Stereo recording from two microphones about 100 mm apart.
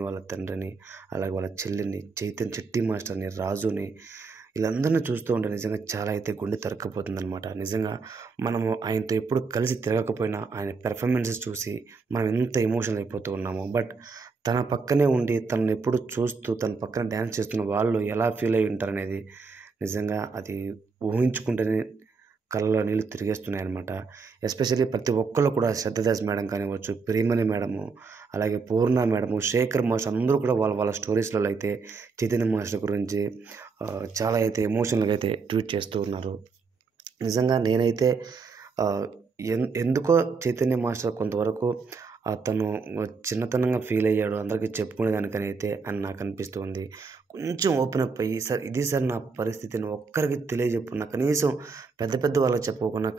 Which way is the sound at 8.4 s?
30° right (ahead or behind).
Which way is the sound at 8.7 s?
40° right (ahead or behind).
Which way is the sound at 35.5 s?
55° right (ahead or behind).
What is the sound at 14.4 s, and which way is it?
Speech, 40° right (ahead or behind).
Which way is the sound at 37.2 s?
45° right (ahead or behind).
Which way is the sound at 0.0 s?
25° right (ahead or behind).